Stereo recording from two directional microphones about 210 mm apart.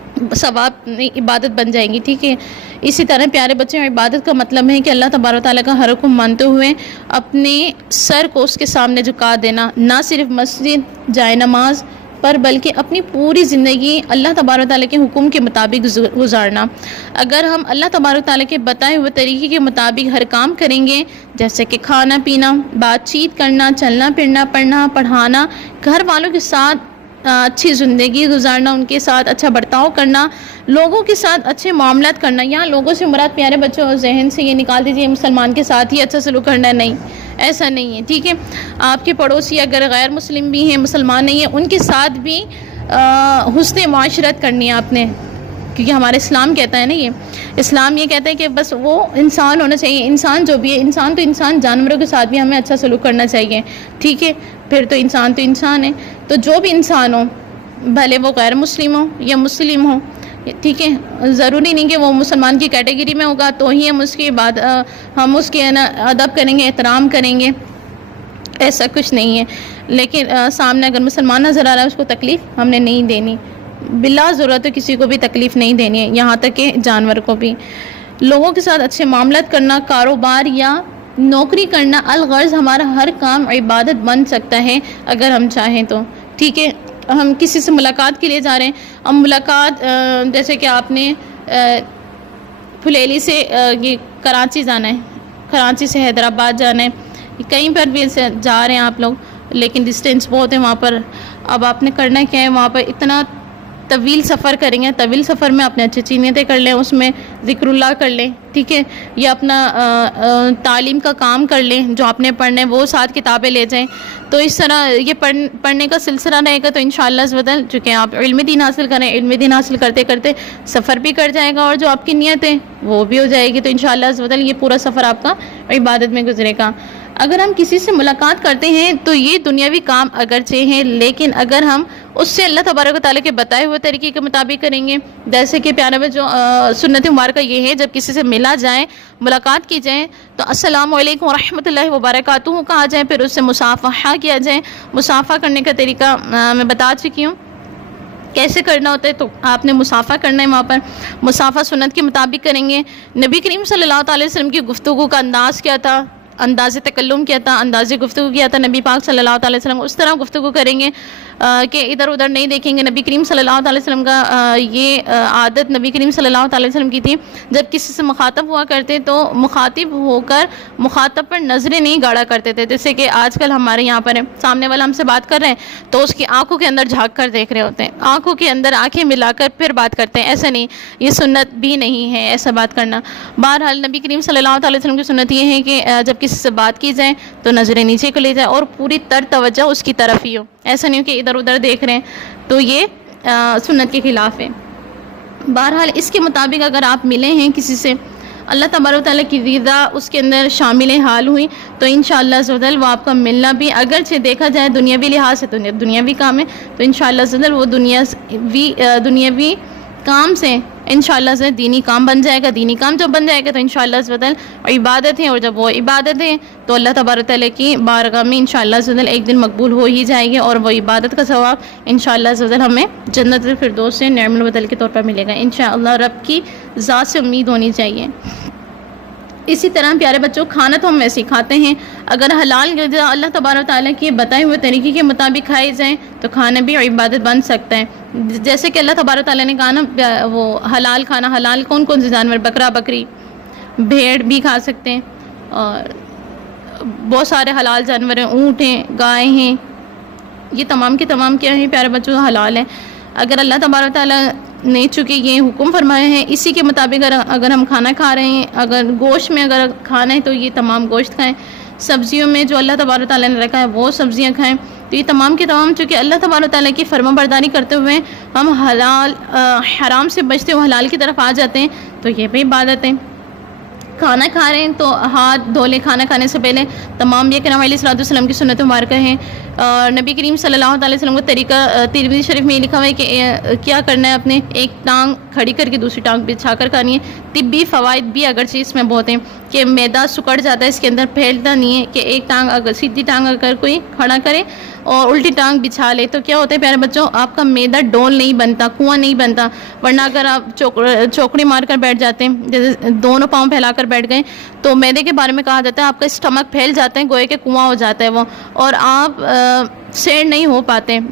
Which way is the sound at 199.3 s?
30° right (ahead or behind).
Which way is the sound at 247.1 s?
45° right (ahead or behind).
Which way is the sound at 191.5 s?
50° right (ahead or behind).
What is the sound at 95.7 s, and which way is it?
A woman's voice, 40° right (ahead or behind).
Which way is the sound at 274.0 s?
50° right (ahead or behind).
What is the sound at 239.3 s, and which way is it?
A woman's voice, 45° right (ahead or behind).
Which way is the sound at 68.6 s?
45° right (ahead or behind).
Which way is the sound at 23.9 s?
45° right (ahead or behind).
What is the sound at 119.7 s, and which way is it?
A woman's voice, 40° right (ahead or behind).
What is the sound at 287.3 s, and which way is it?
A woman's voice, 45° right (ahead or behind).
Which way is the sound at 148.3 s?
45° right (ahead or behind).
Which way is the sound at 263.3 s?
45° right (ahead or behind).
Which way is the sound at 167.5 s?
45° right (ahead or behind).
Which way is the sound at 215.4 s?
45° right (ahead or behind).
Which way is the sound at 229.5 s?
50° right (ahead or behind).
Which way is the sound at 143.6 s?
45° right (ahead or behind).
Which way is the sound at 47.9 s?
50° right (ahead or behind).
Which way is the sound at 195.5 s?
40° right (ahead or behind).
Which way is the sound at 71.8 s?
45° right (ahead or behind).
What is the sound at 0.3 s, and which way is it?
A woman's voice, 40° right (ahead or behind).